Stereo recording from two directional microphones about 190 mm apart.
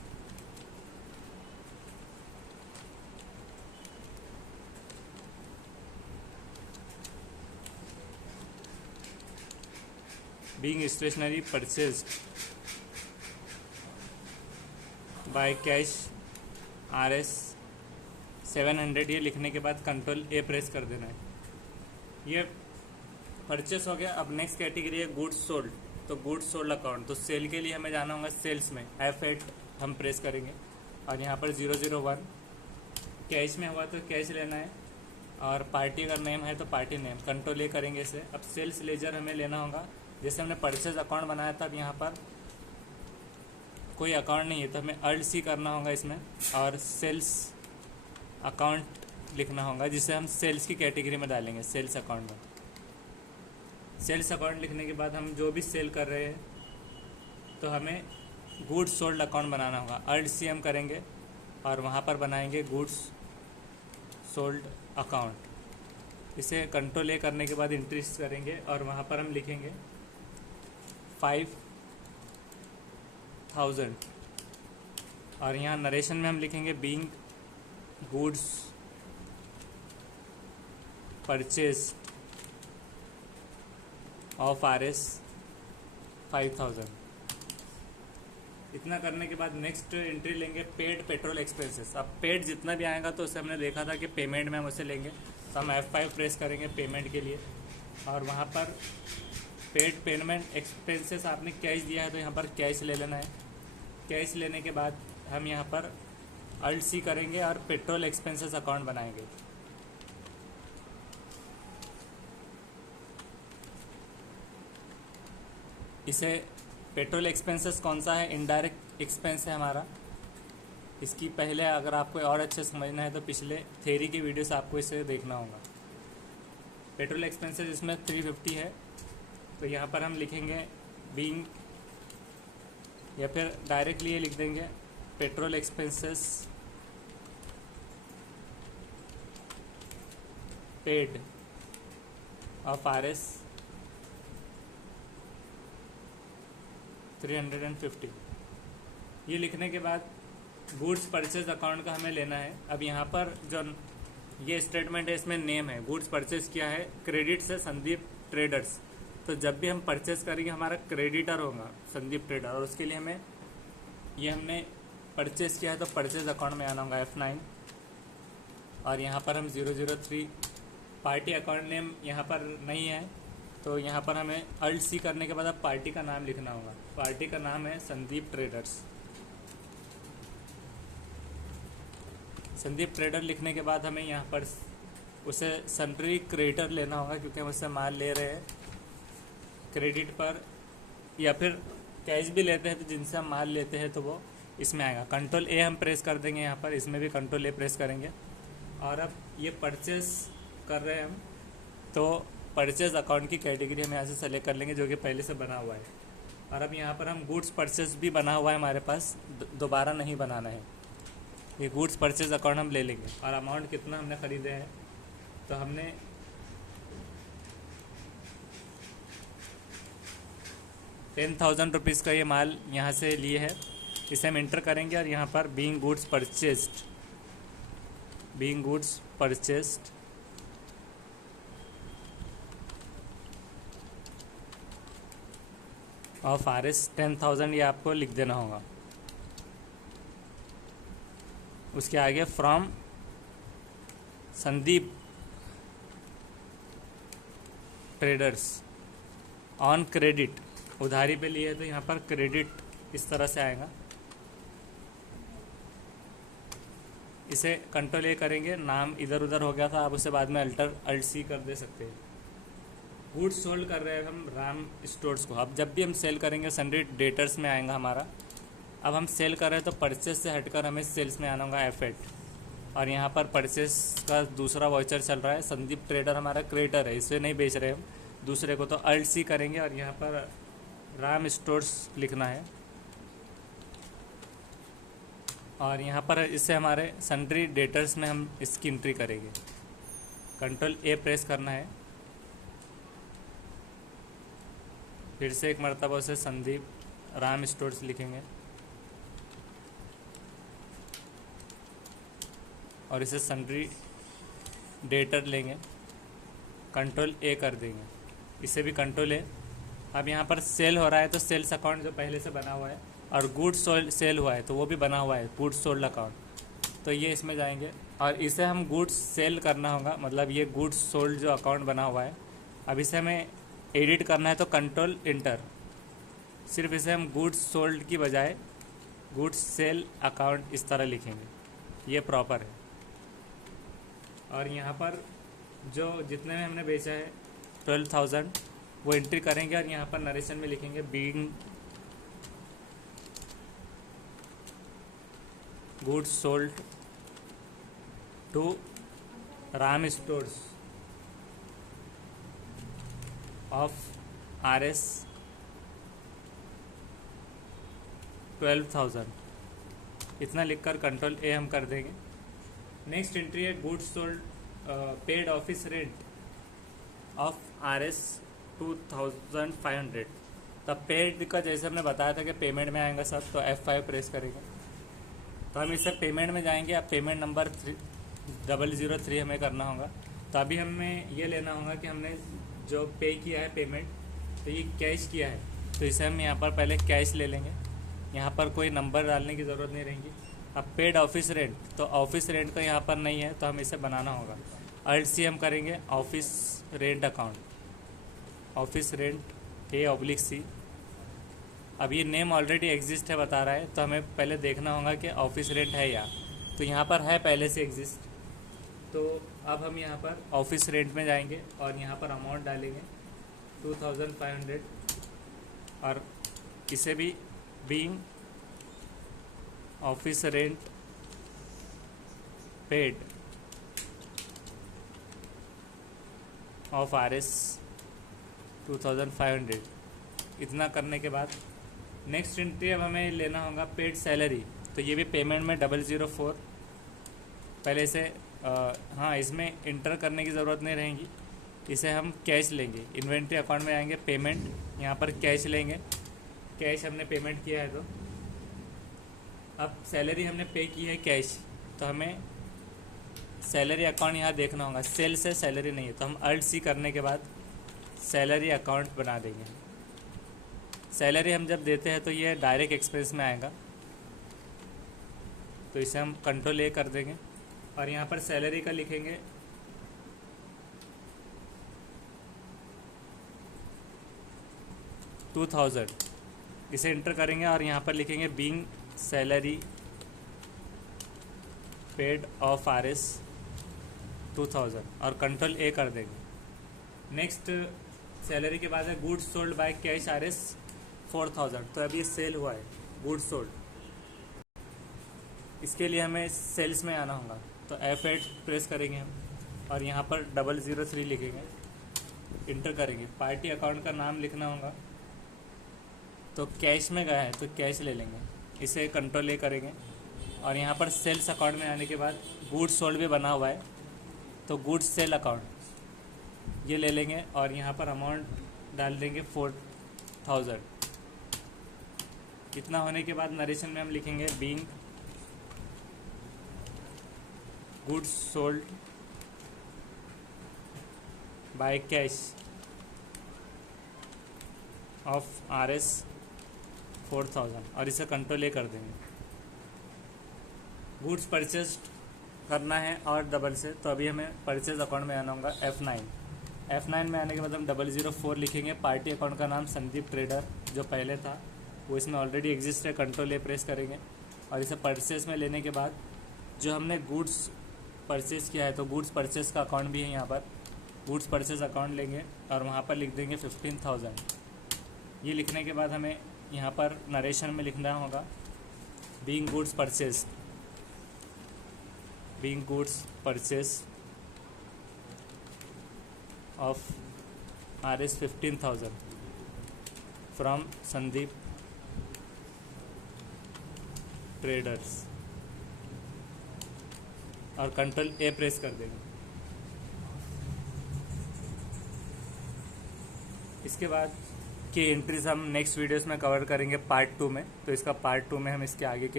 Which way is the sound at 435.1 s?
30° left (ahead or behind).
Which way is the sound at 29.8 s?
30° left (ahead or behind).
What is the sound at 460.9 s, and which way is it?
A man's voice, 40° left (ahead or behind).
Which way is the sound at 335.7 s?
60° left (ahead or behind).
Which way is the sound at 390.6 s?
40° left (ahead or behind).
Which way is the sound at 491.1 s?
25° left (ahead or behind).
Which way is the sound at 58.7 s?
40° left (ahead or behind).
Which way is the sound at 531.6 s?
35° left (ahead or behind).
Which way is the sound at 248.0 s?
45° left (ahead or behind).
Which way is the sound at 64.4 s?
35° left (ahead or behind).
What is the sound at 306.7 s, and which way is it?
Speech, 45° left (ahead or behind).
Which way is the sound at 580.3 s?
40° left (ahead or behind).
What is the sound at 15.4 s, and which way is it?
Speech, 45° left (ahead or behind).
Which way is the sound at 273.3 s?
45° left (ahead or behind).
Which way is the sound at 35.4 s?
30° left (ahead or behind).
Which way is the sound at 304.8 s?
35° left (ahead or behind).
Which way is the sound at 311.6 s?
50° left (ahead or behind).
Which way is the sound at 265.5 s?
30° left (ahead or behind).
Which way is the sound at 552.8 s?
45° left (ahead or behind).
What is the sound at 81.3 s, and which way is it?
Speech, 40° left (ahead or behind).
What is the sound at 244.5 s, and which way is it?
Speech, 45° left (ahead or behind).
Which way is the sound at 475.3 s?
50° left (ahead or behind).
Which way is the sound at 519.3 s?
30° left (ahead or behind).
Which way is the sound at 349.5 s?
45° left (ahead or behind).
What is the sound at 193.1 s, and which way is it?
A man's voice, 25° left (ahead or behind).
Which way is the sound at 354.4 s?
50° left (ahead or behind).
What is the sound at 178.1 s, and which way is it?
Speech, 30° left (ahead or behind).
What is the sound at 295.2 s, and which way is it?
Speech, 45° left (ahead or behind).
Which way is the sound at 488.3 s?
55° left (ahead or behind).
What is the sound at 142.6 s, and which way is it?
Speech, 30° left (ahead or behind).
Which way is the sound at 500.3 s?
15° left (ahead or behind).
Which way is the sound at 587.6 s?
40° left (ahead or behind).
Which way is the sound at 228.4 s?
50° left (ahead or behind).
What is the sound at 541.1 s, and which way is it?
Speech, 50° left (ahead or behind).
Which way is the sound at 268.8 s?
45° left (ahead or behind).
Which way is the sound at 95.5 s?
25° left (ahead or behind).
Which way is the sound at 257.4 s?
50° left (ahead or behind).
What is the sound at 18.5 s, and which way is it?
A man's voice, 35° left (ahead or behind).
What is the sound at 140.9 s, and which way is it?
Speech, 25° left (ahead or behind).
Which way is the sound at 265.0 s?
50° left (ahead or behind).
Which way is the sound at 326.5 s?
50° left (ahead or behind).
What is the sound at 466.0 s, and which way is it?
Speech, 45° left (ahead or behind).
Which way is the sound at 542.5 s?
15° left (ahead or behind).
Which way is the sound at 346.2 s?
50° left (ahead or behind).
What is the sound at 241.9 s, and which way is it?
Speech, 45° left (ahead or behind).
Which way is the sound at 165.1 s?
20° left (ahead or behind).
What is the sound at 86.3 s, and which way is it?
Speech, 25° left (ahead or behind).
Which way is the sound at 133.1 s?
25° left (ahead or behind).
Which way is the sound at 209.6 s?
20° left (ahead or behind).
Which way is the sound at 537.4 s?
40° left (ahead or behind).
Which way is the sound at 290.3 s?
50° left (ahead or behind).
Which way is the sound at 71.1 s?
30° left (ahead or behind).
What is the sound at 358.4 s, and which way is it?
A man's voice, 50° left (ahead or behind).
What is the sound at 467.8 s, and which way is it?
Speech, 55° left (ahead or behind).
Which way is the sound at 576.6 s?
40° left (ahead or behind).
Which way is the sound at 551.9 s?
35° left (ahead or behind).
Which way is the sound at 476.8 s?
50° left (ahead or behind).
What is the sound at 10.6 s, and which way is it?
Speech, 45° left (ahead or behind).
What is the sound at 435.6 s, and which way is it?
Speech, 50° left (ahead or behind).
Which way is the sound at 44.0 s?
30° left (ahead or behind).